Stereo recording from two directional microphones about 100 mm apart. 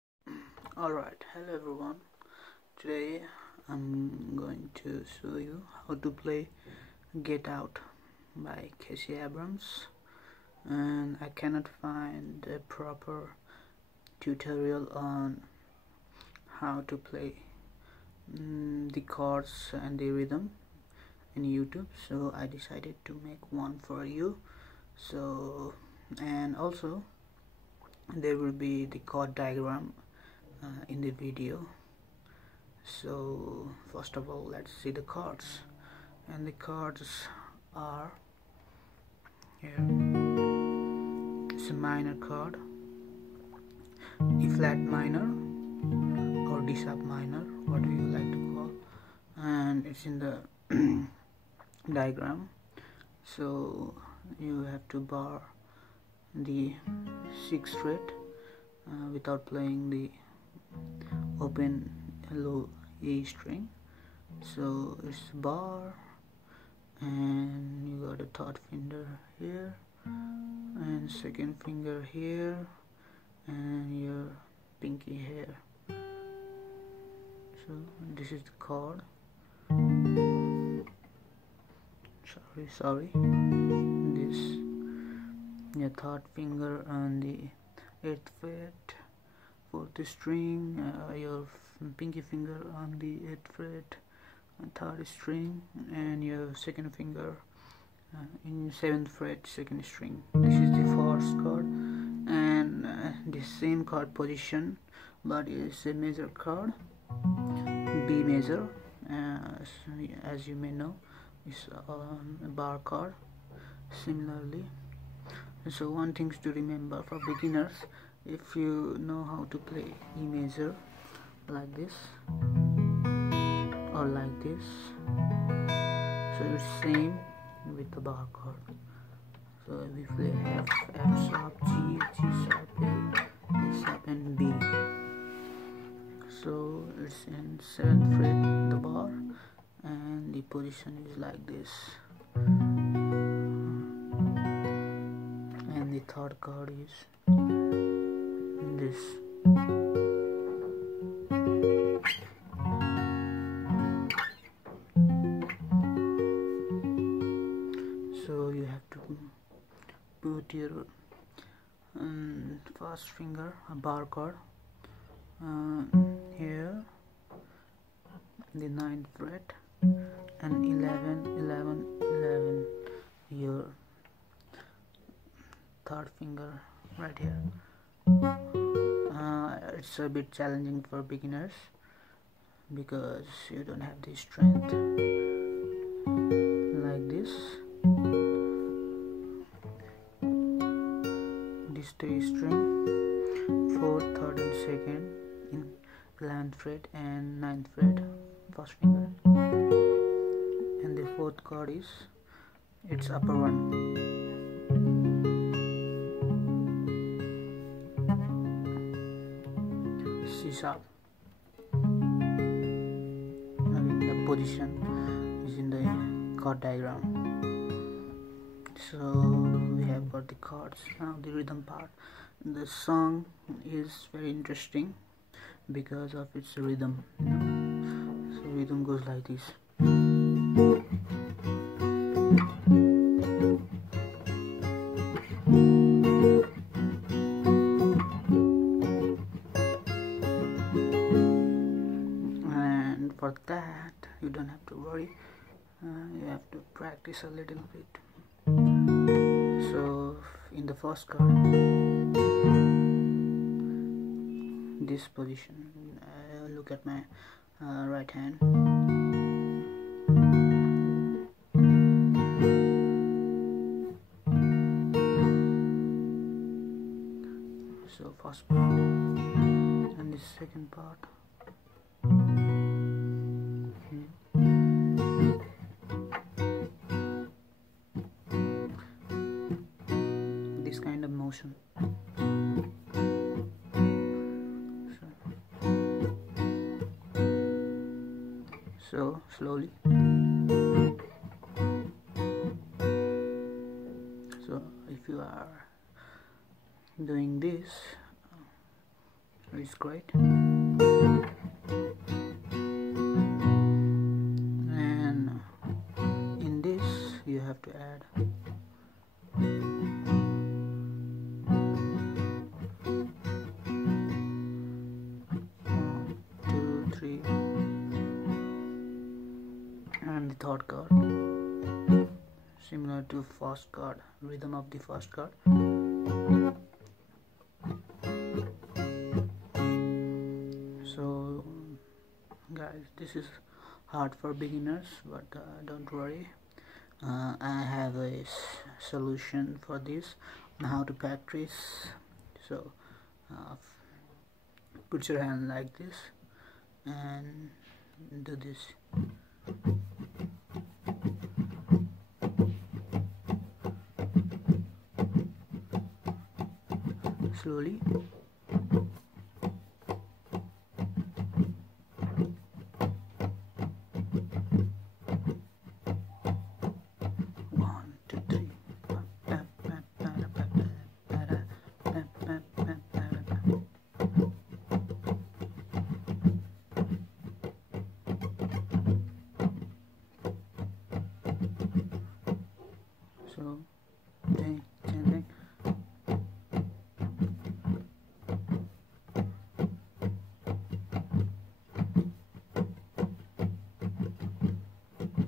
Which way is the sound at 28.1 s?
Centre (ahead or behind).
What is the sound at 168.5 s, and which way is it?
Speech, 5° right (ahead or behind).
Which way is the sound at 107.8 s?
25° left (ahead or behind).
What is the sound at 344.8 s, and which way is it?
Speech, 5° right (ahead or behind).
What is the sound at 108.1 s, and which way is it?
Speech, centre (ahead or behind).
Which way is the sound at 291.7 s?
35° left (ahead or behind).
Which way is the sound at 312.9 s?
35° left (ahead or behind).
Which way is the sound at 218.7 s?
5° right (ahead or behind).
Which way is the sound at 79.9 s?
15° left (ahead or behind).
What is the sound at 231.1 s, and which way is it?
Music, 35° left (ahead or behind).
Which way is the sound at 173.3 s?
5° right (ahead or behind).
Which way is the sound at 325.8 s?
45° left (ahead or behind).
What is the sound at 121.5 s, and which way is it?
Speech, 15° left (ahead or behind).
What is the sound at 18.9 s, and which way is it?
Speech, centre (ahead or behind).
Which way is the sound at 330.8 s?
Centre (ahead or behind).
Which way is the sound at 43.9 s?
Centre (ahead or behind).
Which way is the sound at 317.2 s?
40° left (ahead or behind).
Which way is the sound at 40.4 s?
40° left (ahead or behind).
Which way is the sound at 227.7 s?
5° right (ahead or behind).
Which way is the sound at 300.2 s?
20° left (ahead or behind).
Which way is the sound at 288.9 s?
5° right (ahead or behind).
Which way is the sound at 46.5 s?
Centre (ahead or behind).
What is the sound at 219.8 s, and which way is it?
Speech, 5° right (ahead or behind).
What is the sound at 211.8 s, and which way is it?
Music, 35° left (ahead or behind).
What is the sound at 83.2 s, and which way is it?
Guitar, 20° left (ahead or behind).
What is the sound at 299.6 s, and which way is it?
Speech, centre (ahead or behind).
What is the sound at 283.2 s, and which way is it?
Music, 40° left (ahead or behind).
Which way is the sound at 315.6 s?
35° left (ahead or behind).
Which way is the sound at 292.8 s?
35° left (ahead or behind).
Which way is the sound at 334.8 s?
5° right (ahead or behind).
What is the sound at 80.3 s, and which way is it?
Music, 25° left (ahead or behind).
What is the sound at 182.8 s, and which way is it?
Speech, centre (ahead or behind).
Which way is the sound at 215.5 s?
Centre (ahead or behind).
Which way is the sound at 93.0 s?
5° right (ahead or behind).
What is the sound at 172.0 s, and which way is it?
Music, 5° left (ahead or behind).